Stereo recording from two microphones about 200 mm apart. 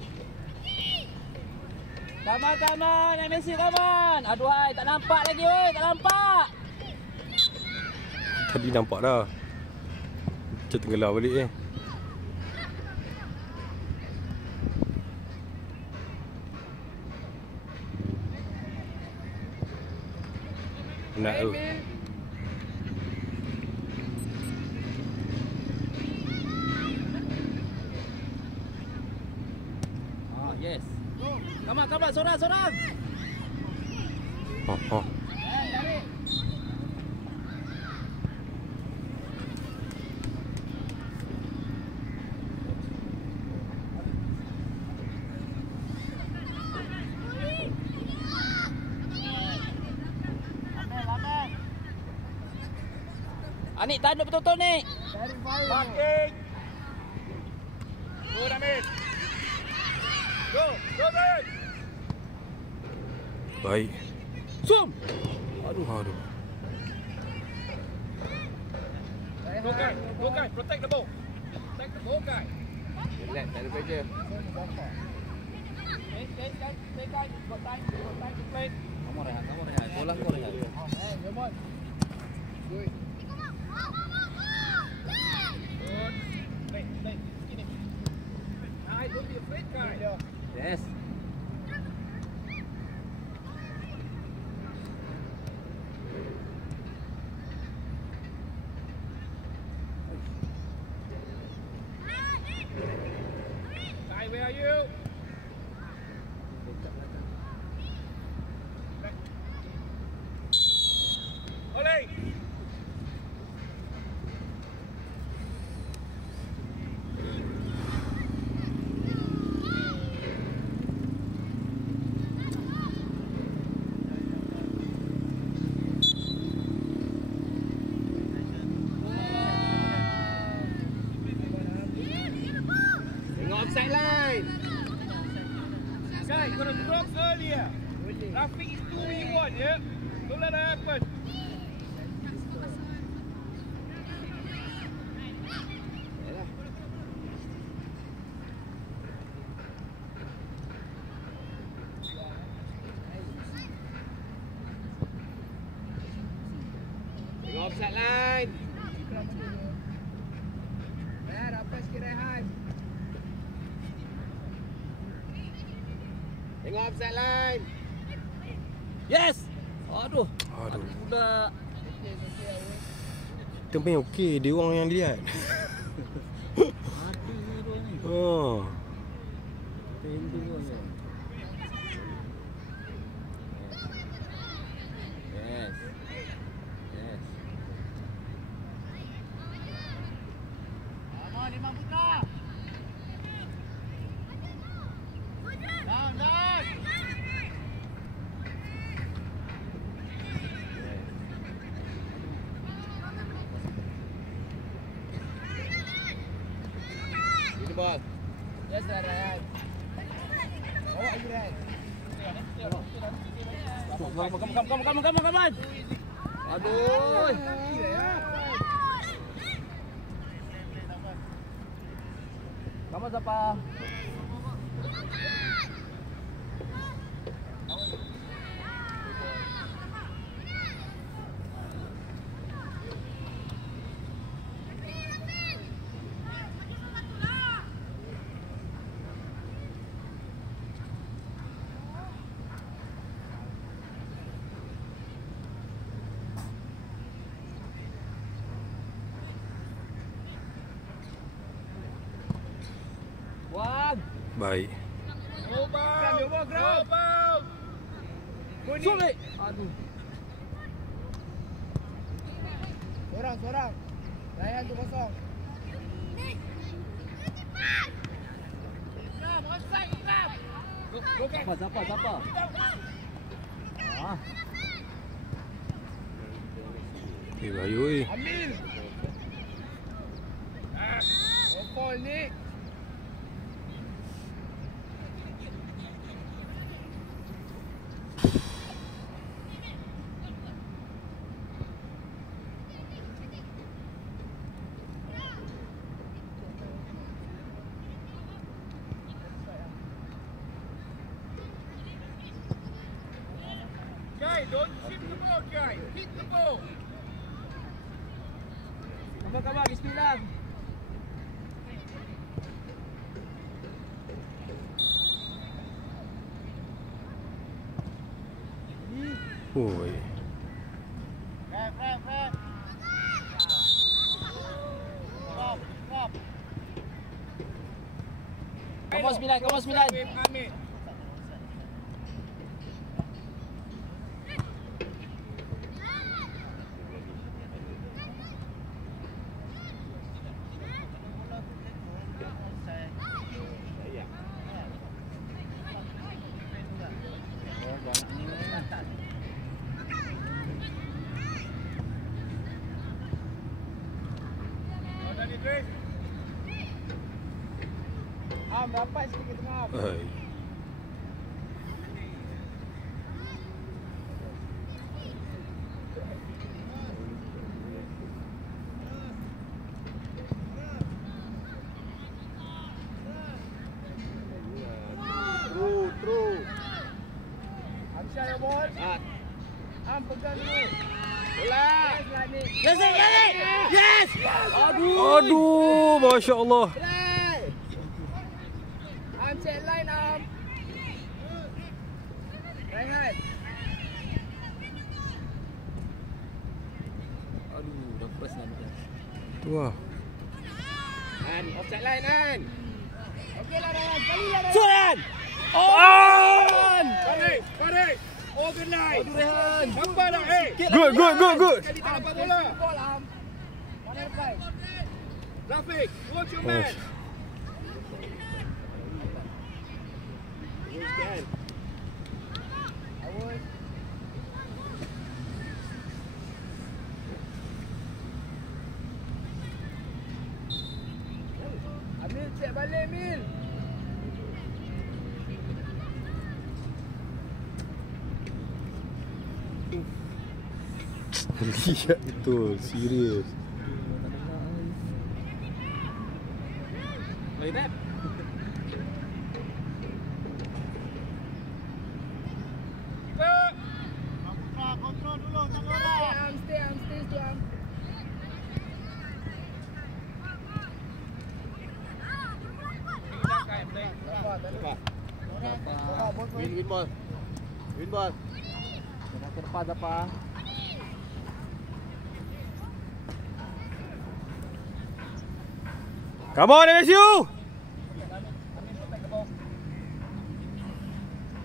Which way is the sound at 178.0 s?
10° left (ahead or behind).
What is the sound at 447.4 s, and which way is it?
Vehicle, 60° left (ahead or behind).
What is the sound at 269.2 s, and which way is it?
Vehicle, 55° right (ahead or behind).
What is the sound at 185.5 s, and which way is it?
Vehicle, 60° left (ahead or behind).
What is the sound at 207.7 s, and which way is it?
Speech, 40° right (ahead or behind).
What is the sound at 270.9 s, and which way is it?
Speech, 55° left (ahead or behind).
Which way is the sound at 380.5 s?
55° right (ahead or behind).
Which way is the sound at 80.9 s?
20° right (ahead or behind).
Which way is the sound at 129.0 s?
55° right (ahead or behind).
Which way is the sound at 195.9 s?
55° right (ahead or behind).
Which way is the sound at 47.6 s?
20° left (ahead or behind).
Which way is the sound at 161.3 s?
50° right (ahead or behind).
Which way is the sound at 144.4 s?
45° right (ahead or behind).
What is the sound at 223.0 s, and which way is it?
Speech, 15° left (ahead or behind).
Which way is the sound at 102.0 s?
55° left (ahead or behind).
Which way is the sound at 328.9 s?
35° left (ahead or behind).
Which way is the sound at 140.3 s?
55° left (ahead or behind).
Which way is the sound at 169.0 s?
55° left (ahead or behind).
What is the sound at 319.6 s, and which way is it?
Speech, 5° left (ahead or behind).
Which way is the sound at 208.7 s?
30° right (ahead or behind).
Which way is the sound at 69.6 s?
60° left (ahead or behind).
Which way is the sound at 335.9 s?
30° right (ahead or behind).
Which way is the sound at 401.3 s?
50° right (ahead or behind).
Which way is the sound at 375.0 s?
25° right (ahead or behind).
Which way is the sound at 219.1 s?
60° left (ahead or behind).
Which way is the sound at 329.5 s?
35° left (ahead or behind).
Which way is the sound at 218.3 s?
30° right (ahead or behind).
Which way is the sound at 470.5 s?
55° right (ahead or behind).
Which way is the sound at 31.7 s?
60° left (ahead or behind).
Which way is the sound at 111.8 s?
55° left (ahead or behind).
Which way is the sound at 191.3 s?
45° right (ahead or behind).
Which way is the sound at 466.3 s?
20° right (ahead or behind).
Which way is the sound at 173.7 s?
10° left (ahead or behind).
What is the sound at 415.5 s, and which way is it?
Speech, 50° left (ahead or behind).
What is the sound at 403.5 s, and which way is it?
Speech, 40° right (ahead or behind).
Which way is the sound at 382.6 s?
60° left (ahead or behind).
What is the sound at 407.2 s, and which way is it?
Speech, 45° left (ahead or behind).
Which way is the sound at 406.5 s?
35° left (ahead or behind).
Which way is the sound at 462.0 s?
10° left (ahead or behind).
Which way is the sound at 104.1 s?
55° left (ahead or behind).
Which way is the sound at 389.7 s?
50° right (ahead or behind).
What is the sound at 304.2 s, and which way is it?
Speech, 60° left (ahead or behind).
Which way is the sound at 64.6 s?
60° left (ahead or behind).